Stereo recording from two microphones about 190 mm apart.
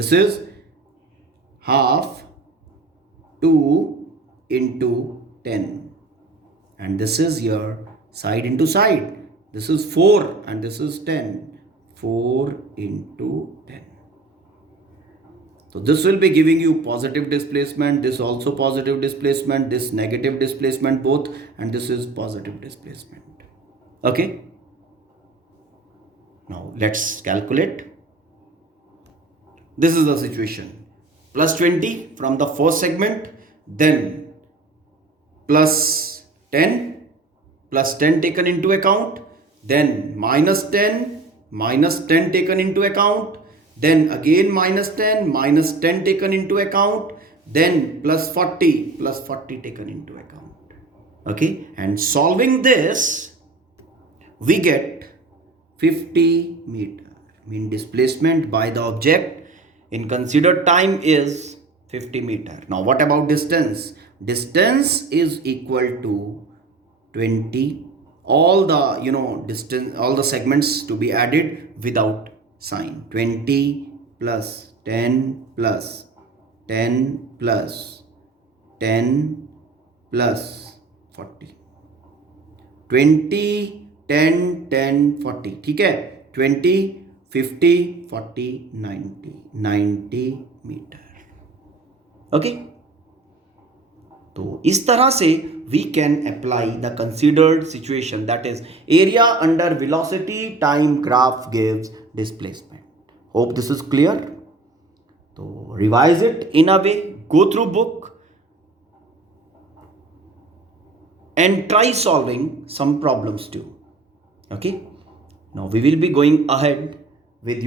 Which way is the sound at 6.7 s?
60° right (ahead or behind).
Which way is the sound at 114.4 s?
30° right (ahead or behind).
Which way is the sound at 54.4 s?
45° right (ahead or behind).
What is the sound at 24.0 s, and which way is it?
A man's voice, 50° right (ahead or behind).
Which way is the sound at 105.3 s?
20° right (ahead or behind).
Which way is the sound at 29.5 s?
45° right (ahead or behind).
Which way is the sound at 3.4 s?
60° right (ahead or behind).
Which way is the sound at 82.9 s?
60° right (ahead or behind).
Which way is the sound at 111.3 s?
35° right (ahead or behind).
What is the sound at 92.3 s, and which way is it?
Speech, 30° right (ahead or behind).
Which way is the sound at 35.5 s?
50° right (ahead or behind).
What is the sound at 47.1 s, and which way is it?
A man's voice, 50° right (ahead or behind).